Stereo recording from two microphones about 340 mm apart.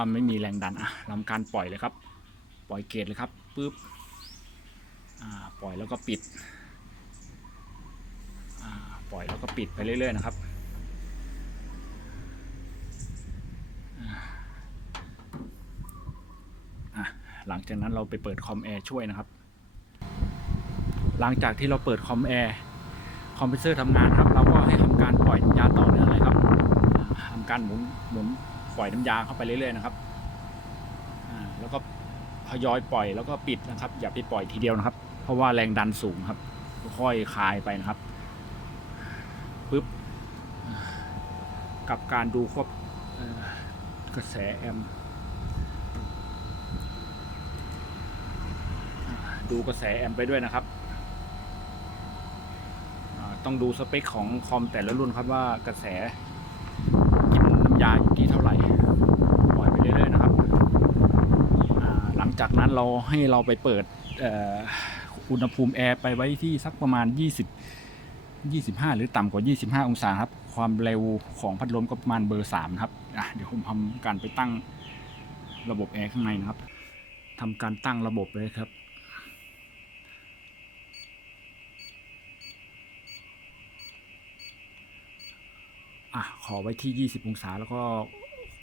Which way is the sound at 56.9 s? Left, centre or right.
Left.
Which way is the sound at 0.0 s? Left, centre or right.
Centre.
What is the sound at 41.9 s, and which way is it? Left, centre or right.
Speech, centre.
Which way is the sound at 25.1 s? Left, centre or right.
Left.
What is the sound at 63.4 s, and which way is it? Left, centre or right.
Speech, centre.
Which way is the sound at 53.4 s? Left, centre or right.
Centre.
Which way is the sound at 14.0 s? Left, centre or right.
Centre.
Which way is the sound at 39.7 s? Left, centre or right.
Centre.